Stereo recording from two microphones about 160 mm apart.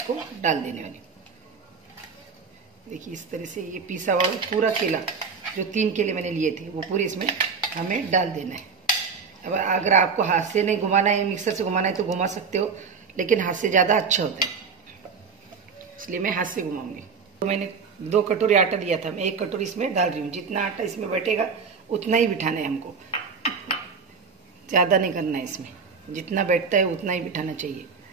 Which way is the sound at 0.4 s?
50° right (ahead or behind).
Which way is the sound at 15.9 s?
60° right (ahead or behind).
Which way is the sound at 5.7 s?
50° right (ahead or behind).